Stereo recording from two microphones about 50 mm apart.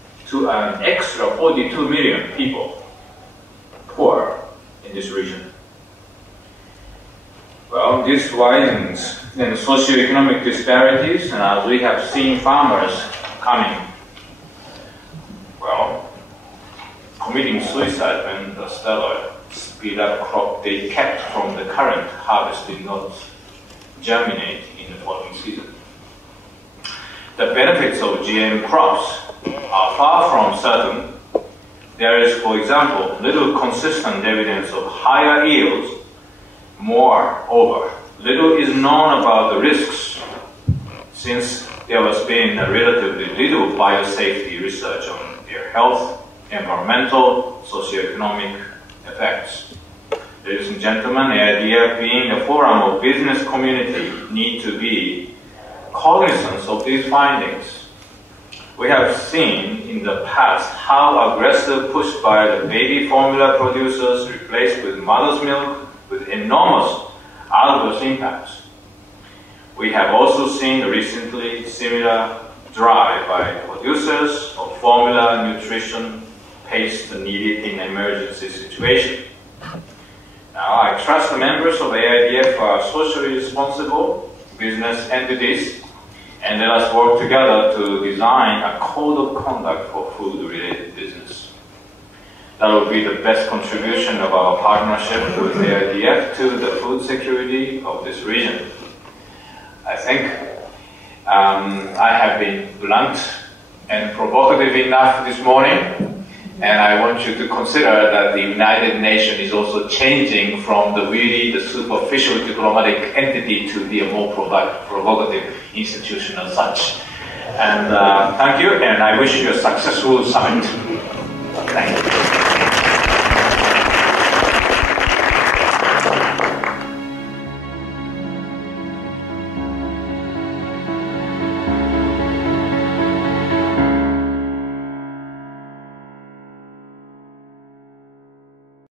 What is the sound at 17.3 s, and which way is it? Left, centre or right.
A man's voice, centre.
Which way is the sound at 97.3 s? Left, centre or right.
Centre.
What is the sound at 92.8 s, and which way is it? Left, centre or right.
Speech, left.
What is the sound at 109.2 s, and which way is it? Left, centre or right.
A man's voice, centre.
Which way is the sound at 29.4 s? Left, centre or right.
Left.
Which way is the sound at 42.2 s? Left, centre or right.
Centre.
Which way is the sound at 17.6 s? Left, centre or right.
Centre.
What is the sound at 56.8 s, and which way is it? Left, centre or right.
A man's voice, left.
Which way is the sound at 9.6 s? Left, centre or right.
Centre.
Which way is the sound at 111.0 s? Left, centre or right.
Left.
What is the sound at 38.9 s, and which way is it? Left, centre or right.
A man's voice, centre.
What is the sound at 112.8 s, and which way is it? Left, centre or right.
Speech, left.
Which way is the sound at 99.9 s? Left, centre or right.
Centre.